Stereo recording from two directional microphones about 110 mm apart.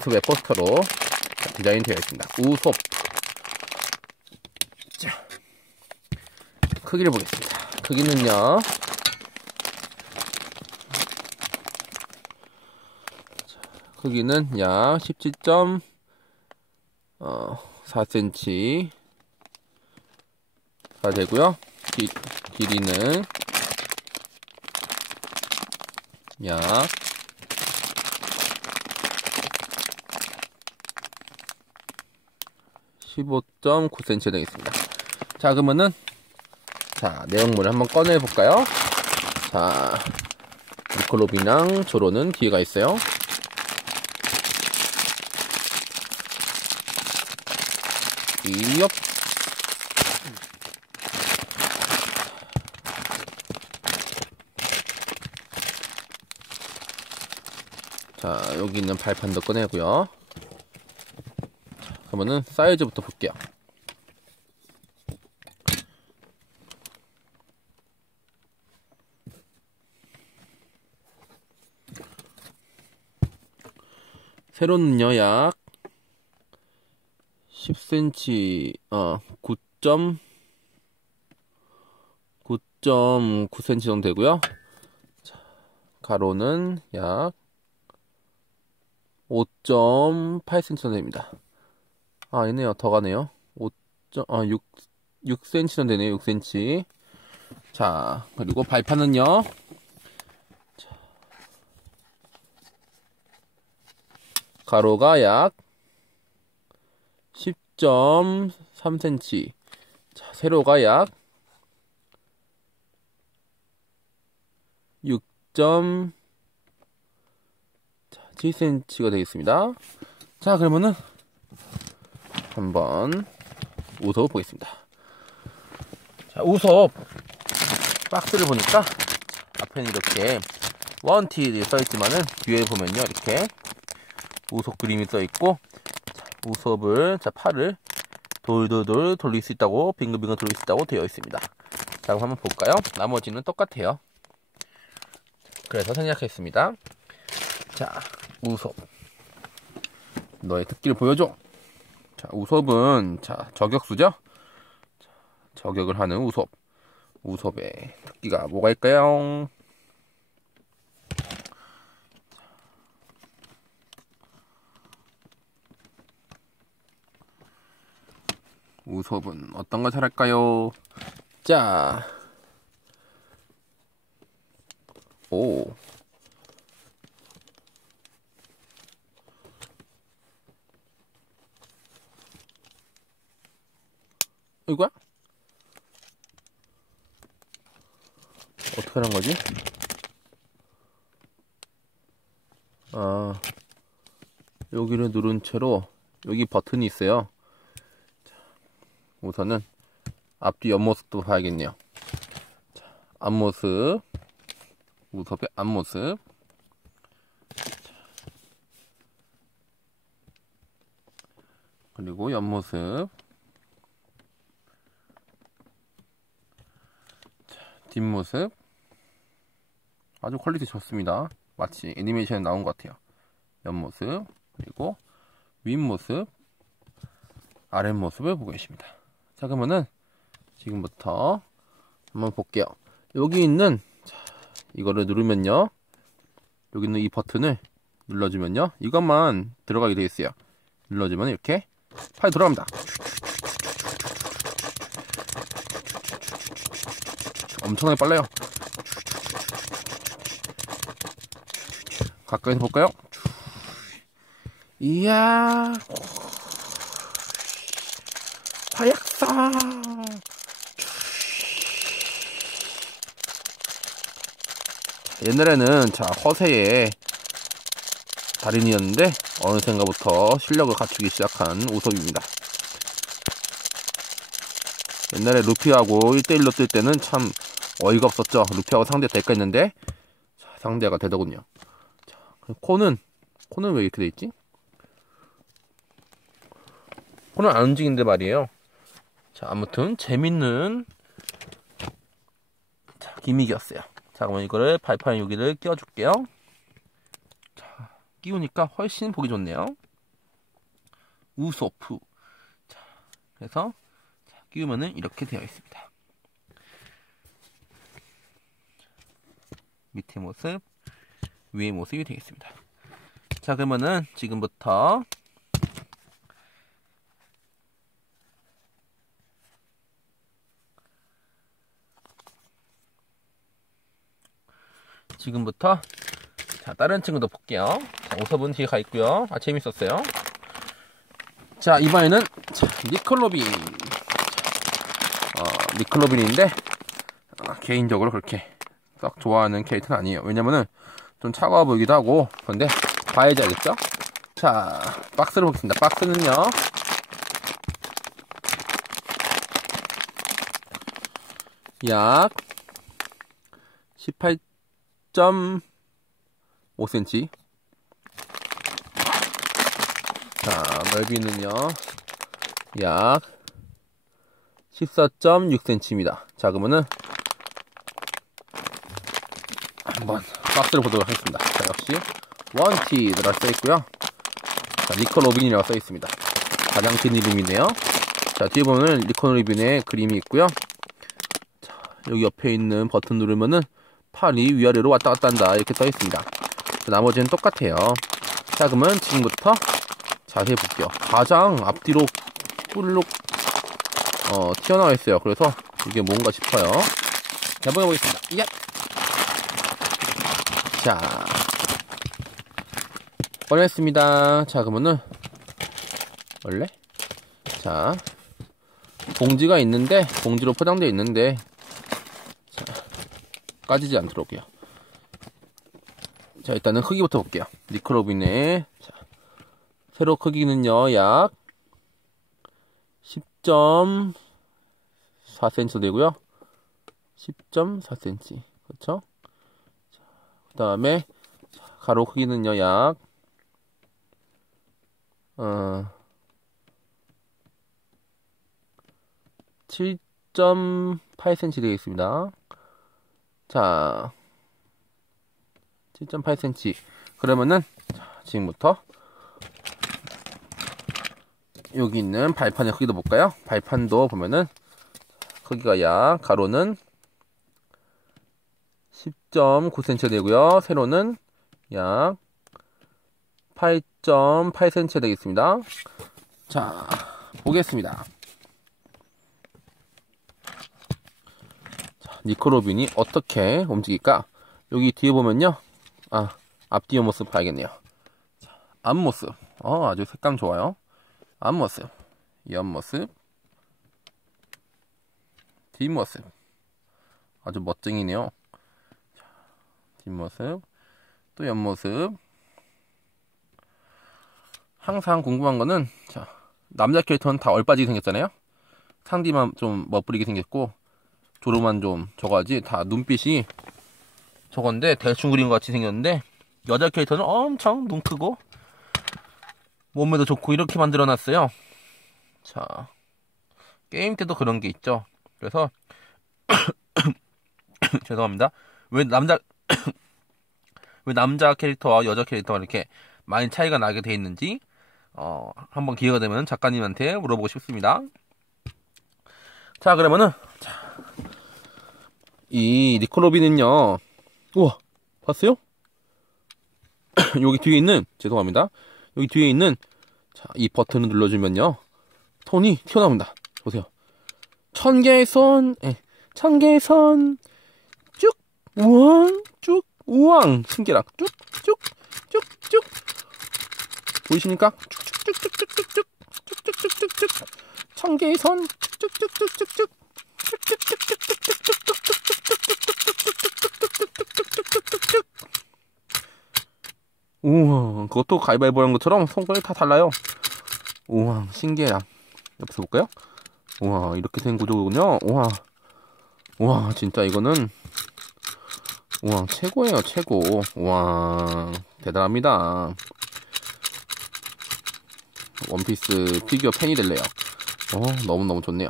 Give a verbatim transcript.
유튜브의 포스터로 디자인 되어 있습니다. 우소프. 자, 크기를 보겠습니다. 크기는요, 크기는 약 십칠 점 사 센티미터가 되고요. 기, 길이는 약 십오 점 구 센티미터 되겠습니다. 자, 그러면은 자, 내용물을 한번 꺼내 볼까요? 자, 니콜로비낭 조로는 뒤에가 있어요. 이엽. 자, 여기 있는 발판도 꺼내고요. 그러면은 사이즈부터 볼게요. 세로는요, 약 십 센티미터, 어, 구 점 구 센티미터 정도 되고요. 자, 가로는 약 오 점 팔 센티미터 정도 됩니다. 아, 있네요. 더 가네요. 오 점, 아, 육, 육 센티미터 정도 되네요. 육 센티미터. 자, 그리고 발판은요. 자, 가로가 약 십 점 삼 센티미터. 자, 세로가 약 육 점 칠 센티미터가 되겠습니다. 자, 그러면은 한번 우섭 보겠습니다. 자, 우섭 박스를 보니까 앞에는 이렇게 원티 써있지만은 뒤에 보면요, 이렇게 우섭 그림이 써있고, 우섭을, 자, 팔을 돌돌돌 돌릴 수 있다고, 빙글빙글 돌릴 수 있다고 되어 있습니다. 자, 그럼 한번 볼까요? 나머지는 똑같아요. 그래서 생략했습니다. 자, 우섭. 너의 특기를 보여줘. 자, 우섭은, 자, 저격수죠? 자, 저격을 하는 우섭. 우섭의 특기가 뭐가 있을까요? 우섭은 어떤 거 잘할까요? 자, 오, 이거야? 어떻게 하는 거지? 아, 여기를 누른 채로 여기 버튼이 있어요. 우선은 앞뒤 옆모습도 봐야겠네요. 자, 앞모습, 우섭의 앞모습. 그리고 옆모습. 자, 뒷모습. 아주 퀄리티 좋습니다. 마치 애니메이션에 나온 것 같아요. 옆모습, 그리고 윗모습, 아랫모습을 보고 계십니다. 자, 그러면은 지금부터 한번 볼게요. 여기 있는, 자, 이거를 누르면요, 여기 있는 이 버튼을 눌러주면요, 이것만 들어가게 되어 있어요. 눌러주면 이렇게 파일 들어갑니다. 엄청나게 빨라요. 가까이서 볼까요? 이야, 화약성. 옛날에는 자 허세의 달인이었는데 어느샌가부터 실력을 갖추기 시작한 우섭입니다. 옛날에 루피하고 일 대일로 뜰 때는 참 어이가 없었죠. 루피하고 상대 될까 했는데 자, 상대가 되더군요. 자, 코는 코는 왜 이렇게 돼 있지? 코는 안 움직이는데 말이에요. 자, 아무튼 재밌는 자, 기믹이었어요. 자, 그러면 이거를 발판 여기를 끼워줄게요. 자, 끼우니까 훨씬 보기 좋네요. 우소프. 자, 그래서 자, 끼우면은 이렇게 되어 있습니다. 밑에 모습, 위의 모습이 되겠습니다. 자, 그러면은 지금부터 지금부터 자, 다른 친구도 볼게요. 자, 오섭은 뒤에 가 있고요. 아, 재밌었어요. 자, 이번에는 자, 니클로빈. 어, 니클로빈인데 어, 개인적으로 그렇게 썩 좋아하는 캐릭터는 아니에요. 왜냐면은 좀 차가워 보이기도 하고. 그런데 봐야지 알겠죠? 자, 박스를 보겠습니다. 박스는요, 약 십팔 점 오 센티미터. 자, 넓이는요 약 십사 점 육 센티미터입니다. 자, 그러면은 한번 박스를 보도록 하겠습니다. 자, 역시 원티드라 써있고요. 자, 니클로빈이라고 써있습니다. 가장 긴 이름이네요. 자, 뒤에 보면은 니클로빈의 그림이 있고요. 자, 여기 옆에 있는 버튼 누르면은 팔이 위아래로 왔다 갔다 한다 이렇게 써있습니다. 자, 나머지는 똑같아요. 자, 그러면 지금부터 자세히 볼게요. 가장 앞뒤로 뿔룩 어, 튀어나와 있어요. 그래서 이게 뭔가 싶어요. 자, 보여보겠습니다. 야! 자, 꺼냈습니다. 자, 그러면은 원래 자, 봉지가 있는데 봉지로 포장되어 있는데 자, 까지지 않도록요. 자, 일단은 크기부터 볼게요. 니클로빈의 자, 세로 크기는요 약 십 점 사 센티미터 되고요. 십 점 사 센티미터. 그렇죠? 그 다음에 가로 크기는요 약 어, 칠 점 팔 센티미터 되겠습니다. 자, 칠 점 팔 센티미터. 그러면은 자, 지금부터 여기 있는 발판의 크기도 볼까요? 발판도 보면은 크기가 약 가로는 십 점 구 센티미터 되고요. 세로는 약 팔 점 팔 센티미터 되겠습니다. 자, 보겠습니다. 자, 니클로빈이 어떻게 움직일까? 여기 뒤에 보면요. 아, 앞뒤 모습 봐야겠네요. 자, 앞모습. 어, 아주 색감 좋아요. 앞모습. 옆모습. 뒷모습. 아주 멋쟁이네요. 자, 뒷모습. 또 옆모습. 항상 궁금한 거는, 자, 남자 캐릭터는 다 얼빠지게 생겼잖아요? 상디만 좀 멋부리게 생겼고, 조로만 좀 저거지, 다 눈빛이 저건데, 대충 그린 것 같이 생겼는데, 여자 캐릭터는 엄청 눈 크고, 몸매도 좋고, 이렇게 만들어 놨어요. 자, 게임 때도 그런 게 있죠. 그래서, 죄송합니다. 왜 남자, 왜 남자 캐릭터와 여자 캐릭터가 이렇게 많이 차이가 나게 돼 있는지, 어, 한번 기회가 되면 작가님한테 물어보고 싶습니다. 자, 그러면은, 자, 이 니클로빈은요, 우와, 봤어요? 여기 뒤에 있는, 죄송합니다. 여기 뒤에 있는, 자, 이 버튼을 눌러주면요, 손이 튀어나옵니다. 보세요. 천 개의 손, 예, 천 개의 손, 쭉, 우왕, 쭉, 우왕, 신기락, 쭉, 쭉, 쭉, 쭉. 보이십니까? 쭉쭉쭉쭉쭉쭉, 쭉쭉쭉쭉쭉, 천 개의 손, 쭉쭉쭉쭉쭉, 우와, 그것도 가위바위보 한 것처럼 손가락이 다 달라요. 우와, 신기해요. 옆에서 볼까요? 우와, 이렇게 된 구조군요. 우와, 우와, 진짜 이거는 우와, 최고예요, 최고. 우와, 대단합니다. 원피스 피규어 팬이 될래요. 어, 너무너무 좋네요.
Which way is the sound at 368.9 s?
30° left (ahead or behind).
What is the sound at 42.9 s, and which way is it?
Crumpling, 25° right (ahead or behind).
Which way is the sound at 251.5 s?
35° right (ahead or behind).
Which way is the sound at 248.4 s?
15° left (ahead or behind).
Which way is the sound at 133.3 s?
35° right (ahead or behind).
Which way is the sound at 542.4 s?
45° right (ahead or behind).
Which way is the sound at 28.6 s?
5° left (ahead or behind).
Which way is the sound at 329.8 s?
15° right (ahead or behind).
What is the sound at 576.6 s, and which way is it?
Speech, 35° right (ahead or behind).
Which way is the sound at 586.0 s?
10° left (ahead or behind).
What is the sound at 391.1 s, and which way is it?
Speech, 30° right (ahead or behind).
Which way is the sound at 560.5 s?
20° left (ahead or behind).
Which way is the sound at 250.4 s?
15° left (ahead or behind).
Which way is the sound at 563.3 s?
25° left (ahead or behind).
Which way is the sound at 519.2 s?
Centre (ahead or behind).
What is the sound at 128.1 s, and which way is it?
Speech, 15° right (ahead or behind).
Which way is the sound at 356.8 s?
30° right (ahead or behind).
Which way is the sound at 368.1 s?
35° left (ahead or behind).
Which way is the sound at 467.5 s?
45° right (ahead or behind).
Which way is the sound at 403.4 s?
40° right (ahead or behind).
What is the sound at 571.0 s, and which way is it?
Speech, 30° right (ahead or behind).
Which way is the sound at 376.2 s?
20° left (ahead or behind).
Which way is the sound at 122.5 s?
25° right (ahead or behind).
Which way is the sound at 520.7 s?
5° right (ahead or behind).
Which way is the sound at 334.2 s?
15° left (ahead or behind).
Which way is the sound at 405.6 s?
65° left (ahead or behind).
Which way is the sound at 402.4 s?
10° left (ahead or behind).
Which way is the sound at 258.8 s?
25° right (ahead or behind).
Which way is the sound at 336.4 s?
30° right (ahead or behind).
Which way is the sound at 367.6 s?
15° left (ahead or behind).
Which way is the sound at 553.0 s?
15° left (ahead or behind).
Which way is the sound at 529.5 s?
20° right (ahead or behind).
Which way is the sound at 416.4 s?
45° right (ahead or behind).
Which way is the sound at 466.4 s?
45° right (ahead or behind).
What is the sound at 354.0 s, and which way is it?
Speech, 50° right (ahead or behind).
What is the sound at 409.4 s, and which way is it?
Speech, 45° right (ahead or behind).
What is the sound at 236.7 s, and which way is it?
Speech, 30° right (ahead or behind).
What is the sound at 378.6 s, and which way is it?
Speech, 30° right (ahead or behind).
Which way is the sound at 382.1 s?
30° right (ahead or behind).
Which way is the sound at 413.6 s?
50° right (ahead or behind).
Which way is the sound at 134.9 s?
25° right (ahead or behind).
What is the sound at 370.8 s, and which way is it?
Speech, 5° right (ahead or behind).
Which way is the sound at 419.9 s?
55° right (ahead or behind).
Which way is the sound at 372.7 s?
15° left (ahead or behind).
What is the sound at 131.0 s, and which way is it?
Speech, 20° right (ahead or behind).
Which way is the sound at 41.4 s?
35° right (ahead or behind).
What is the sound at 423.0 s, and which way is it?
Speech, 50° right (ahead or behind).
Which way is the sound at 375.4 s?
30° right (ahead or behind).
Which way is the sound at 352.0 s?
40° right (ahead or behind).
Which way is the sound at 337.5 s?
15° right (ahead or behind).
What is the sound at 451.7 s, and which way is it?
Speech, 30° right (ahead or behind).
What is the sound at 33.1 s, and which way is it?
Speech, 40° right (ahead or behind).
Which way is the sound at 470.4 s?
5° left (ahead or behind).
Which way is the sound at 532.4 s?
35° right (ahead or behind).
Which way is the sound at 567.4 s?
30° right (ahead or behind).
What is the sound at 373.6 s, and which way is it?
Speech, 30° right (ahead or behind).